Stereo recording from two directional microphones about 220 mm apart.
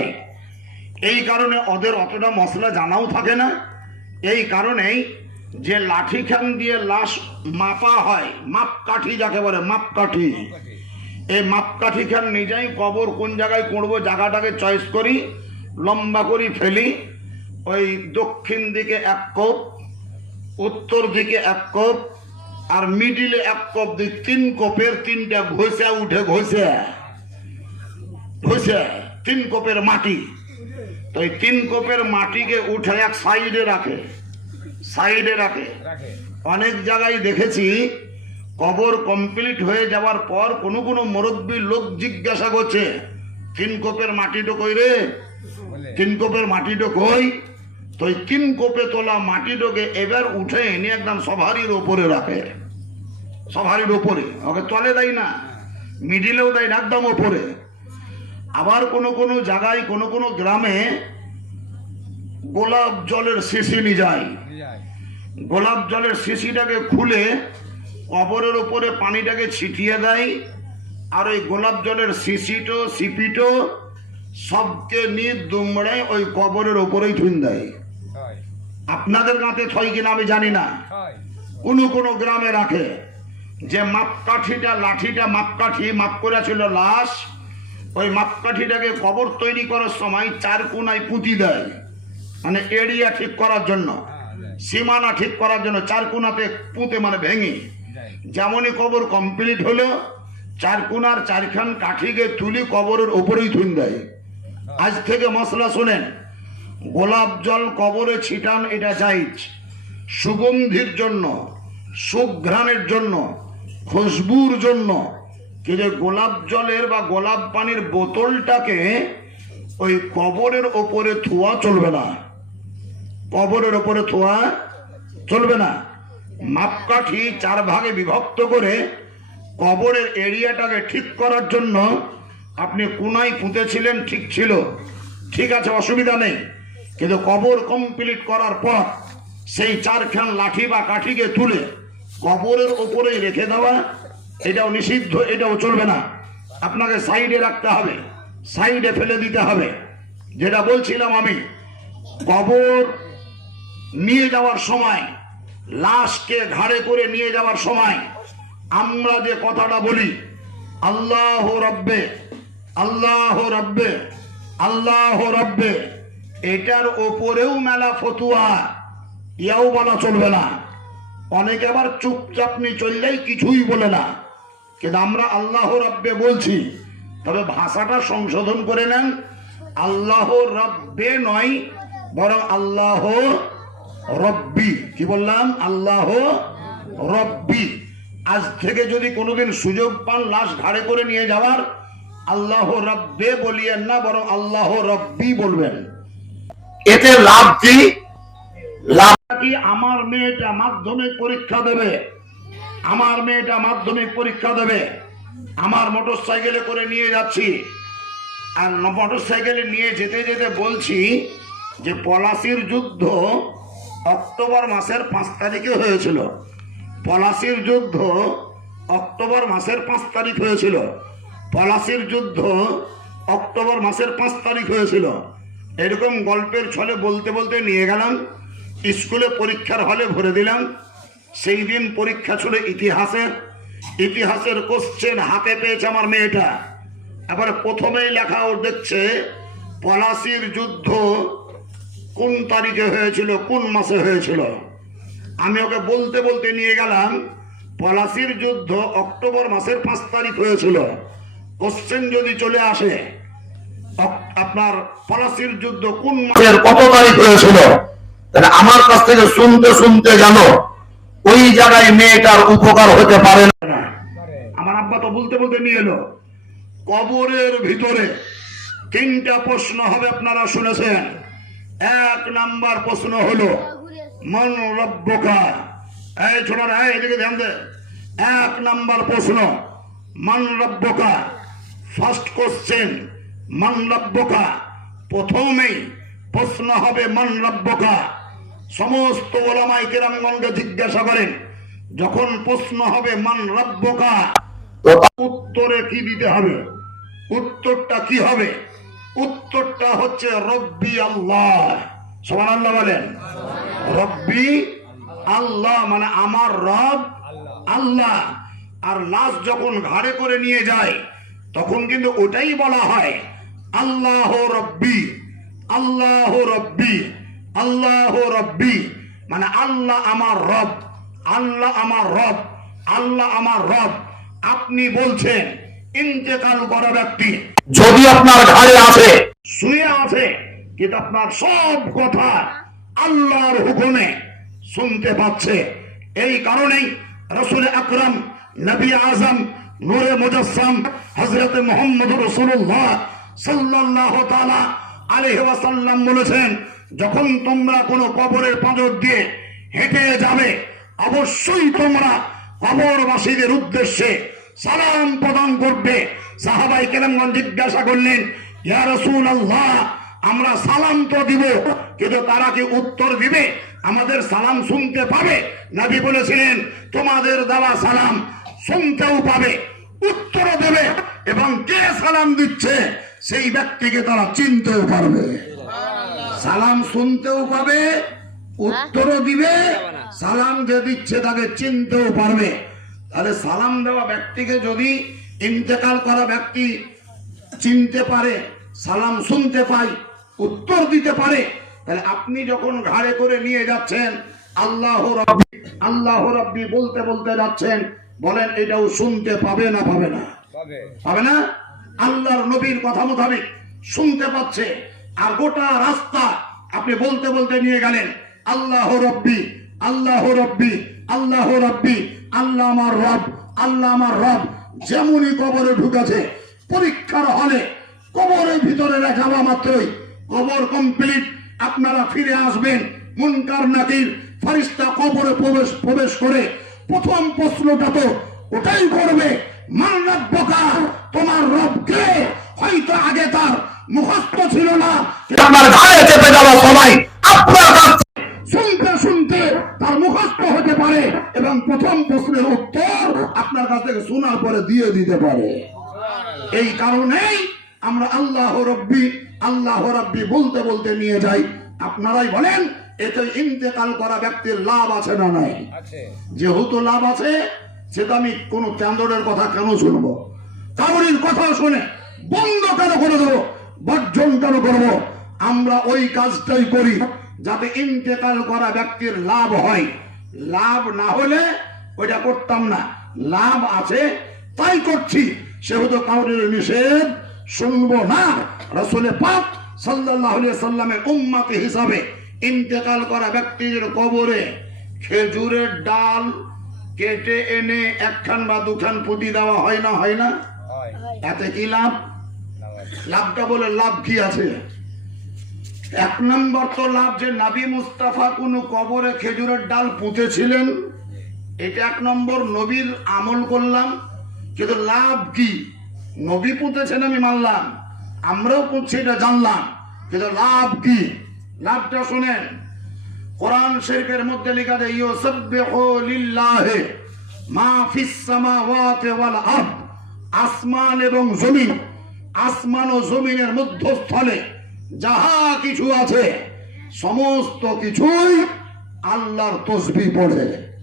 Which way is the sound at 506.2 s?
40° right (ahead or behind).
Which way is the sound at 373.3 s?
40° right (ahead or behind).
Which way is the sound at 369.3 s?
40° right (ahead or behind).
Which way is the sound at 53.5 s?
35° right (ahead or behind).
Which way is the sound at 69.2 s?
35° right (ahead or behind).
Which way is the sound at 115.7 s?
30° right (ahead or behind).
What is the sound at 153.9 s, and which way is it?
A man's voice, 35° right (ahead or behind).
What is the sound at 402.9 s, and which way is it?
A man's voice, 35° right (ahead or behind).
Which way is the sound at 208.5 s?
40° right (ahead or behind).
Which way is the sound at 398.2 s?
35° right (ahead or behind).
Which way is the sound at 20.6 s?
30° right (ahead or behind).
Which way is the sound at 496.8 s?
45° right (ahead or behind).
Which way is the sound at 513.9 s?
40° right (ahead or behind).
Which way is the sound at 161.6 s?
35° right (ahead or behind).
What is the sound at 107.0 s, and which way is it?
A man's voice, 35° right (ahead or behind).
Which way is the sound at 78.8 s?
35° right (ahead or behind).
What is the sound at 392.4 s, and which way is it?
A man's voice, 35° right (ahead or behind).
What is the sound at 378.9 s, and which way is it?
A man's voice, 40° right (ahead or behind).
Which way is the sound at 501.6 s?
35° right (ahead or behind).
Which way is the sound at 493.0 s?
35° right (ahead or behind).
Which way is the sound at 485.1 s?
40° right (ahead or behind).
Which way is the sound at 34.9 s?
40° right (ahead or behind).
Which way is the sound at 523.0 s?
45° right (ahead or behind).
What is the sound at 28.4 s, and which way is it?
A man's voice, 35° right (ahead or behind).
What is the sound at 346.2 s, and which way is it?
A man's voice, 40° right (ahead or behind).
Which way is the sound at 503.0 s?
50° right (ahead or behind).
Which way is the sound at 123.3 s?
30° right (ahead or behind).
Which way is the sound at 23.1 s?
35° right (ahead or behind).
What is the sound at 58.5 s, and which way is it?
A man's voice, 35° right (ahead or behind).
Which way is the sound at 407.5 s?
35° right (ahead or behind).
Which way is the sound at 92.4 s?
35° right (ahead or behind).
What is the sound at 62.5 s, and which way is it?
A man's voice, 35° right (ahead or behind).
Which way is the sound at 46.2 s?
35° right (ahead or behind).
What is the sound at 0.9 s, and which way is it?
A man's voice, 40° right (ahead or behind).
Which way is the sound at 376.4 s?
40° right (ahead or behind).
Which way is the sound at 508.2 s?
35° right (ahead or behind).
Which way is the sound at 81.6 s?
35° right (ahead or behind).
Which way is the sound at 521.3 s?
35° right (ahead or behind).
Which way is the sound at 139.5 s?
35° right (ahead or behind).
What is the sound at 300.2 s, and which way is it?
A man's voice, 40° right (ahead or behind).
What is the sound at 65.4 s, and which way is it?
A man's voice, 35° right (ahead or behind).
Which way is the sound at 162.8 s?
35° right (ahead or behind).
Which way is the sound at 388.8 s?
35° right (ahead or behind).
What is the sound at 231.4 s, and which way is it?
A man's voice, 35° right (ahead or behind).